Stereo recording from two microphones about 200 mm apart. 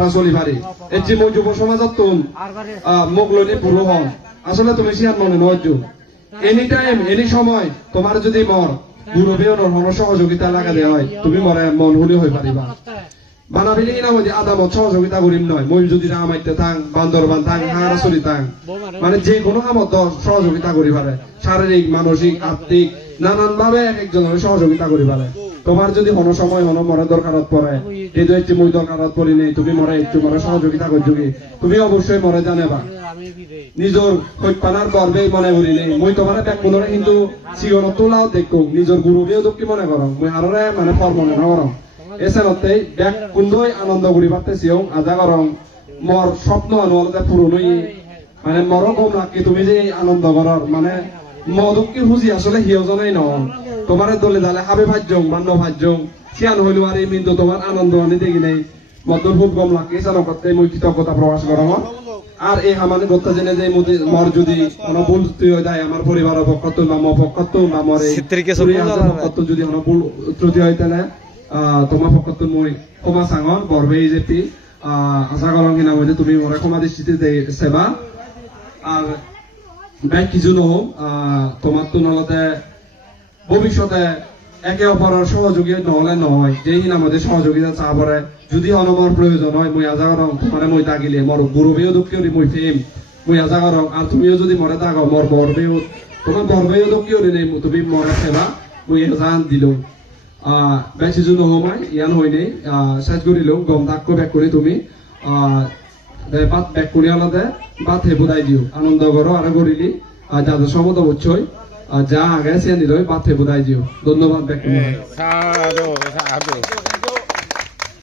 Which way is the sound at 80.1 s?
60° left (ahead or behind).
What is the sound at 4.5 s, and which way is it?
A man's voice, 50° left (ahead or behind).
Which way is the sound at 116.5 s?
10° right (ahead or behind).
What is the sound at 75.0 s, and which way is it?
A man's voice, 55° left (ahead or behind).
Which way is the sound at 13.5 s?
50° left (ahead or behind).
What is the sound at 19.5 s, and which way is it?
A man's voice, 50° left (ahead or behind).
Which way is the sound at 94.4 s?
55° left (ahead or behind).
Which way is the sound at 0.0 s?
50° left (ahead or behind).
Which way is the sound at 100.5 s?
55° left (ahead or behind).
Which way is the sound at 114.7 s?
40° left (ahead or behind).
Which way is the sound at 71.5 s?
60° left (ahead or behind).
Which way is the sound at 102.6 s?
60° left (ahead or behind).